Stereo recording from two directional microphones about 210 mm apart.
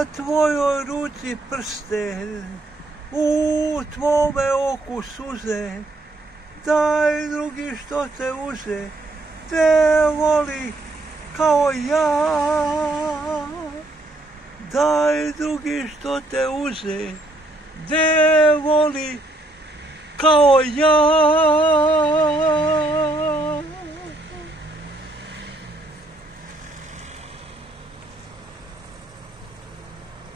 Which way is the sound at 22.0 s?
5° left (ahead or behind).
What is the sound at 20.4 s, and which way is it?
Speech, 5° left (ahead or behind).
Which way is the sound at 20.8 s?
10° left (ahead or behind).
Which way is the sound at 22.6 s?
10° left (ahead or behind).